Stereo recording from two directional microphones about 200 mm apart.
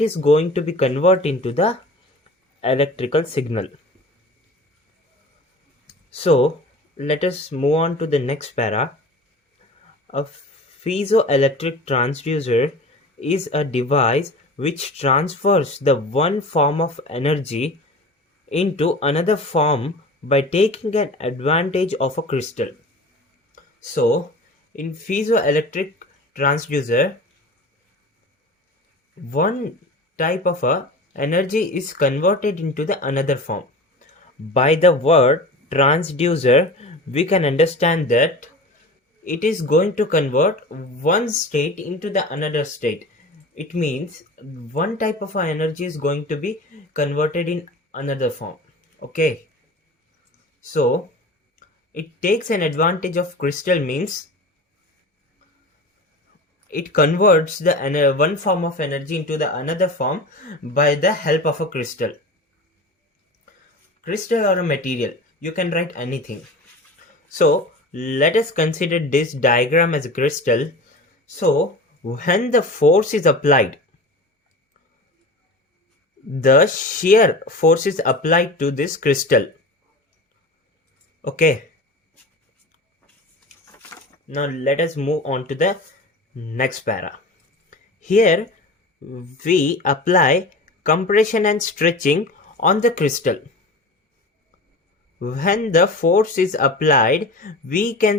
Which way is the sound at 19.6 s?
30° left (ahead or behind).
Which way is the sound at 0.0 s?
30° left (ahead or behind).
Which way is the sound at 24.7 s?
40° left (ahead or behind).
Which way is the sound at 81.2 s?
40° left (ahead or behind).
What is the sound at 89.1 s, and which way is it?
Speech, 40° left (ahead or behind).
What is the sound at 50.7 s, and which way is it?
Speech, 40° left (ahead or behind).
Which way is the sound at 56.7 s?
45° left (ahead or behind).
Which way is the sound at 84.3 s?
40° left (ahead or behind).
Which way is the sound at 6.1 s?
30° left (ahead or behind).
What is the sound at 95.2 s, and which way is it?
Speech, 45° left (ahead or behind).